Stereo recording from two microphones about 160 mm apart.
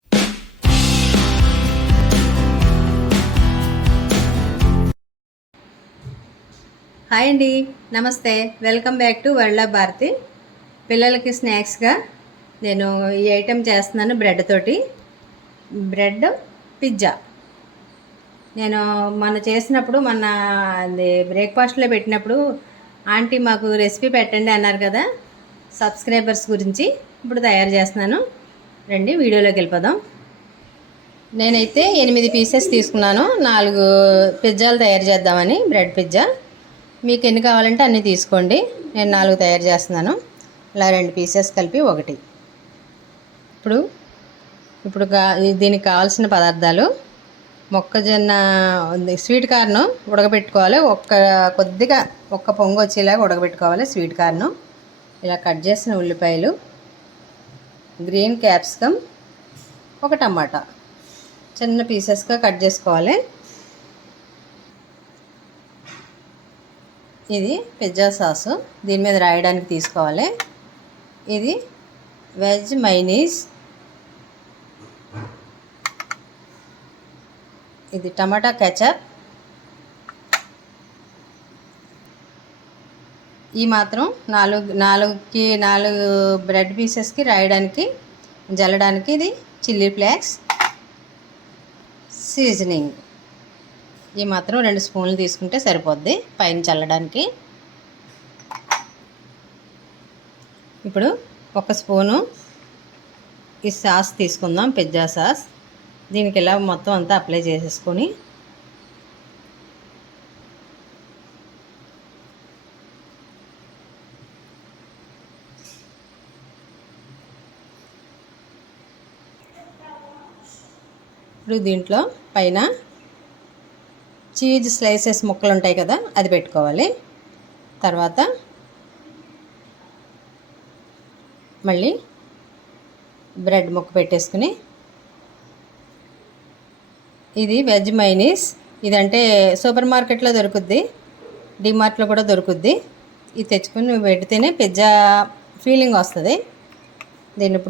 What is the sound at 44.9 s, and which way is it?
Speech, 40° right (ahead or behind).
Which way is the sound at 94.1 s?
25° right (ahead or behind).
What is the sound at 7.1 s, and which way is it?
A woman's voice, 60° right (ahead or behind).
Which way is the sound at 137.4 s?
40° right (ahead or behind).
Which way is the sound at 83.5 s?
25° right (ahead or behind).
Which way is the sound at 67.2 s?
35° right (ahead or behind).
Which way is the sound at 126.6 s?
40° right (ahead or behind).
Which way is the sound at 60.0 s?
30° right (ahead or behind).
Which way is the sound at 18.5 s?
65° right (ahead or behind).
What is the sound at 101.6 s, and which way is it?
Speech, 45° right (ahead or behind).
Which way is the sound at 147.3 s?
50° right (ahead or behind).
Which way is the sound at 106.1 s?
50° right (ahead or behind).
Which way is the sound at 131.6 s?
35° right (ahead or behind).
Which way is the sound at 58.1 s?
30° right (ahead or behind).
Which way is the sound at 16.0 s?
75° right (ahead or behind).